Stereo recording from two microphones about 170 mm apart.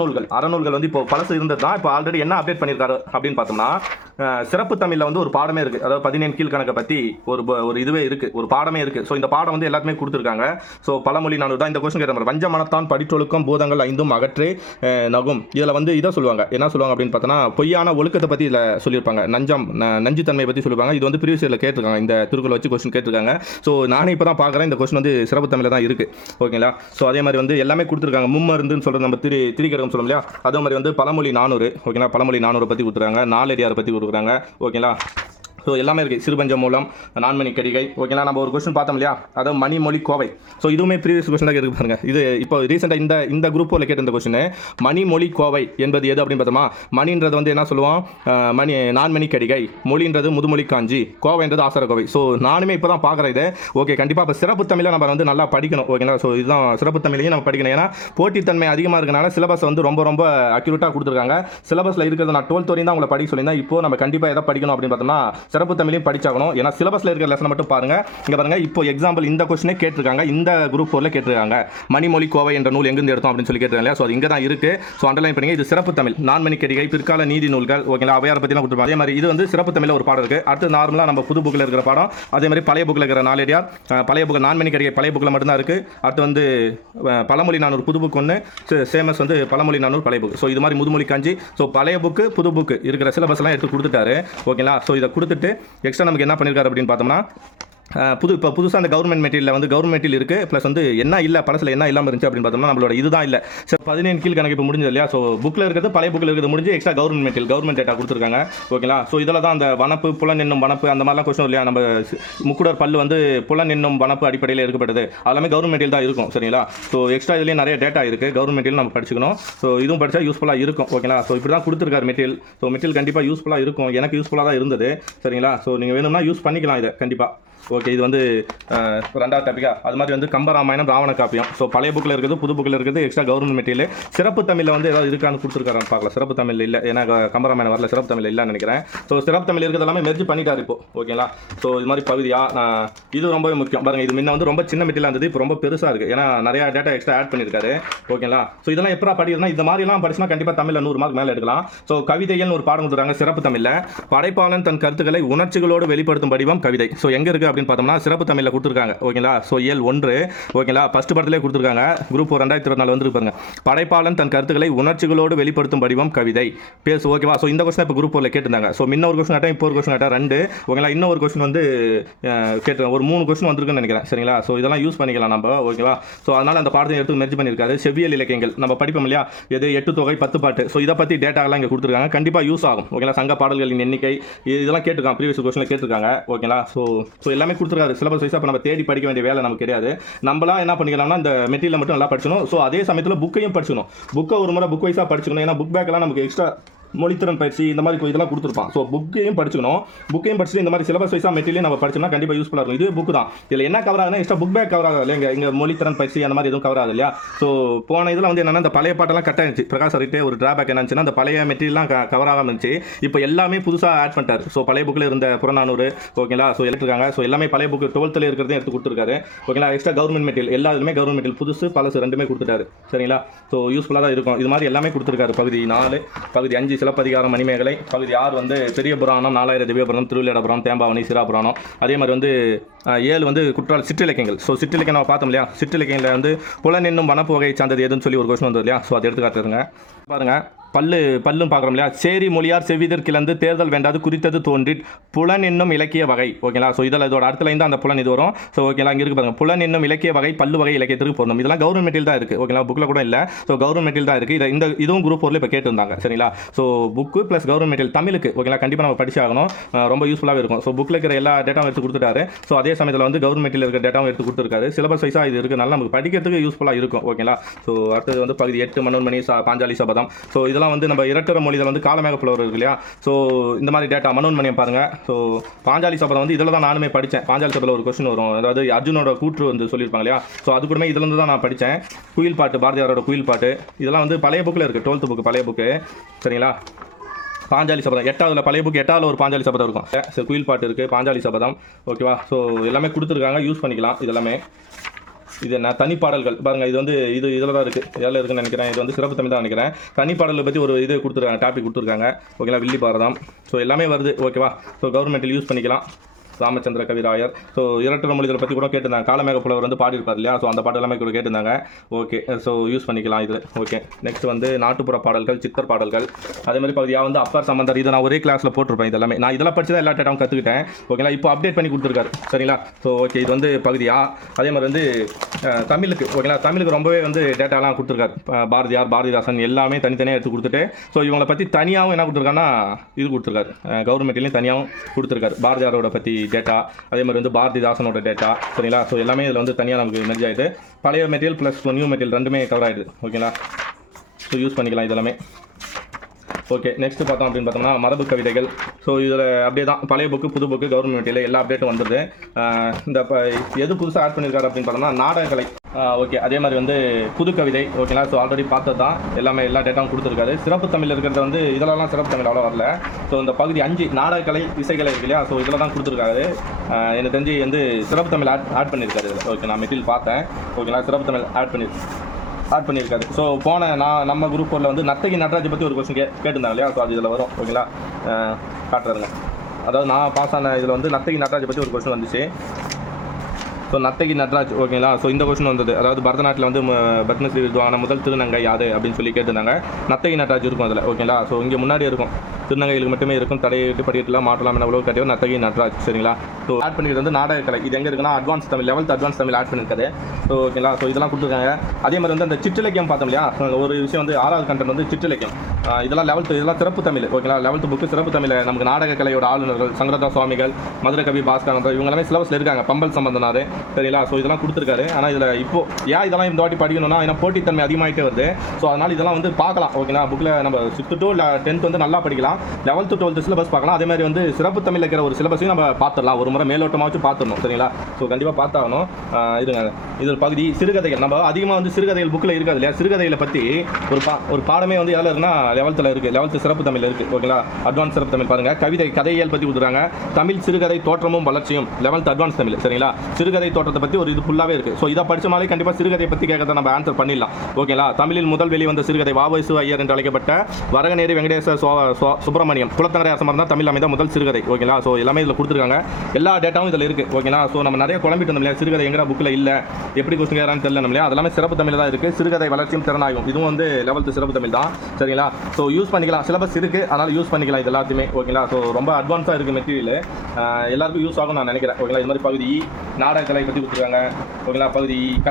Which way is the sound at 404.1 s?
30° left (ahead or behind).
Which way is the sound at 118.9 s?
65° left (ahead or behind).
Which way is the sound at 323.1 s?
70° left (ahead or behind).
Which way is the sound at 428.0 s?
35° left (ahead or behind).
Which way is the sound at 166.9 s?
60° left (ahead or behind).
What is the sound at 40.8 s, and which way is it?
Speech, 55° left (ahead or behind).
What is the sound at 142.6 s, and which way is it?
Speech, 40° left (ahead or behind).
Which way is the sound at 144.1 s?
55° left (ahead or behind).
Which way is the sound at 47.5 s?
45° left (ahead or behind).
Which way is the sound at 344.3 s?
50° left (ahead or behind).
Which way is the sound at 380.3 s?
20° left (ahead or behind).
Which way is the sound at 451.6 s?
45° left (ahead or behind).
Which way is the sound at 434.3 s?
45° left (ahead or behind).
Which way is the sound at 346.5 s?
50° left (ahead or behind).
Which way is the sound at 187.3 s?
55° left (ahead or behind).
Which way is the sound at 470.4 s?
30° left (ahead or behind).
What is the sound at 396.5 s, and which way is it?
Speech, 25° left (ahead or behind).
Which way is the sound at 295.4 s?
45° left (ahead or behind).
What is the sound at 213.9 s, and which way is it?
A man's voice, 55° left (ahead or behind).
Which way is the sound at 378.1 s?
25° left (ahead or behind).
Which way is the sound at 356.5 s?
45° left (ahead or behind).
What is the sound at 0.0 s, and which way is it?
Speech, 20° left (ahead or behind).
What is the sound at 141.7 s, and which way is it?
Speech, 35° left (ahead or behind).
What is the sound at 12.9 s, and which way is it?
Speech, 35° left (ahead or behind).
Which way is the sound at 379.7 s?
40° left (ahead or behind).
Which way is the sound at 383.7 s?
30° left (ahead or behind).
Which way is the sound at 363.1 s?
45° left (ahead or behind).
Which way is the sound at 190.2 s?
45° left (ahead or behind).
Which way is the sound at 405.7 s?
30° left (ahead or behind).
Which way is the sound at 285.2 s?
55° left (ahead or behind).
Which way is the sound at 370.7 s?
35° left (ahead or behind).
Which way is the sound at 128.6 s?
90° left.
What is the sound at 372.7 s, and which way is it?
Speech, 40° left (ahead or behind).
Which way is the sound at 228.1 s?
90° left.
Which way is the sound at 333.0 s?
50° left (ahead or behind).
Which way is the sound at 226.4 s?
70° left (ahead or behind).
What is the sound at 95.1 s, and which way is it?
A man's voice, 90° left.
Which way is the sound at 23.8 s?
60° left (ahead or behind).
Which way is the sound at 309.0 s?
40° left (ahead or behind).